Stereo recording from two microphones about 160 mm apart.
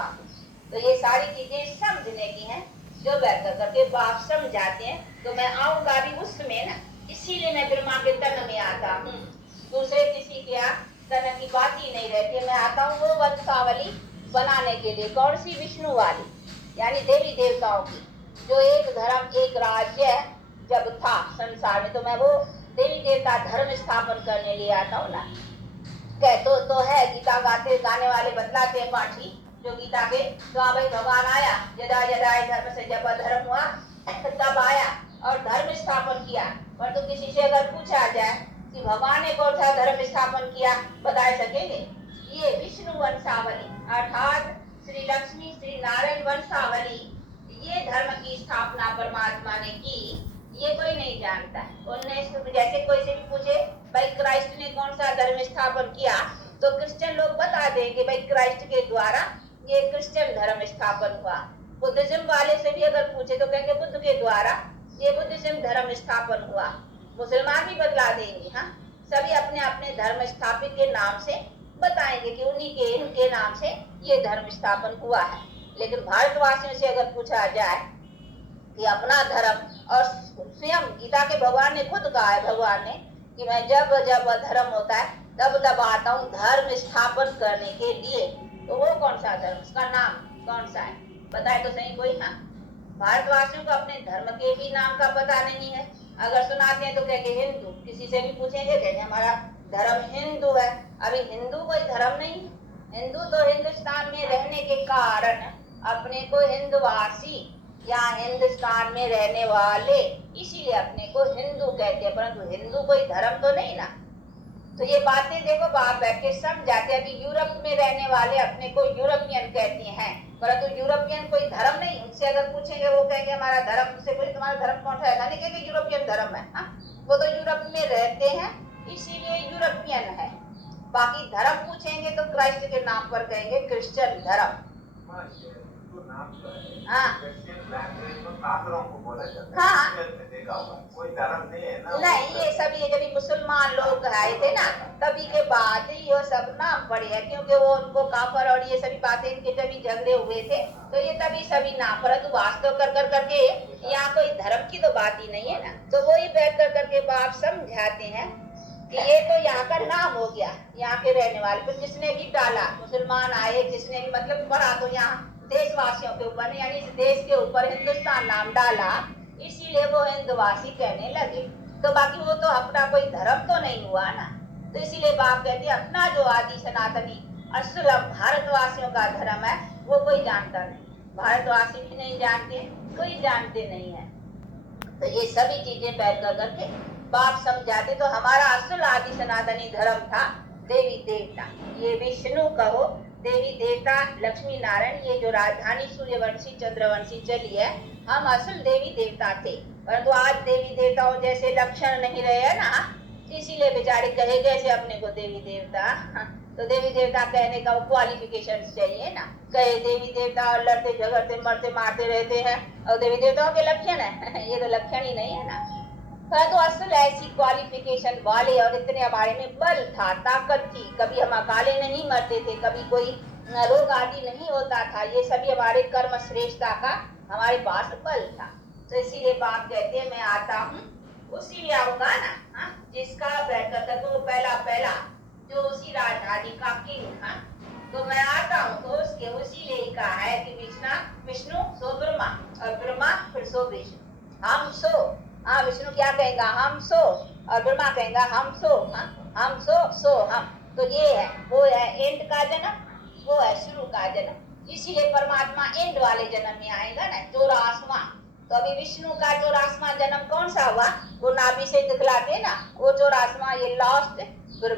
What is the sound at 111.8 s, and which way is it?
A woman's voice, 20° left (ahead or behind).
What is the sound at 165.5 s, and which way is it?
A woman's voice, 30° left (ahead or behind).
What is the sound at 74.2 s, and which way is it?
A woman's voice, 5° left (ahead or behind).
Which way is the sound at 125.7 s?
20° left (ahead or behind).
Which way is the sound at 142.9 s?
5° left (ahead or behind).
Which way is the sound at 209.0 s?
10° left (ahead or behind).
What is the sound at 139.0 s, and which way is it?
A woman's voice, 5° left (ahead or behind).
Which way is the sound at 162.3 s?
25° left (ahead or behind).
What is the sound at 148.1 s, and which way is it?
A woman's voice, centre (ahead or behind).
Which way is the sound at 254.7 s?
55° left (ahead or behind).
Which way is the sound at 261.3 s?
10° left (ahead or behind).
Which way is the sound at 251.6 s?
40° left (ahead or behind).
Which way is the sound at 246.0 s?
5° left (ahead or behind).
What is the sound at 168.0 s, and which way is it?
A woman's voice, 20° left (ahead or behind).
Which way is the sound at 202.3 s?
Centre (ahead or behind).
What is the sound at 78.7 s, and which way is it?
A woman's voice, 10° left (ahead or behind).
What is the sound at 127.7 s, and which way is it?
A woman's voice, 25° left (ahead or behind).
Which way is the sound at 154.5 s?
Centre (ahead or behind).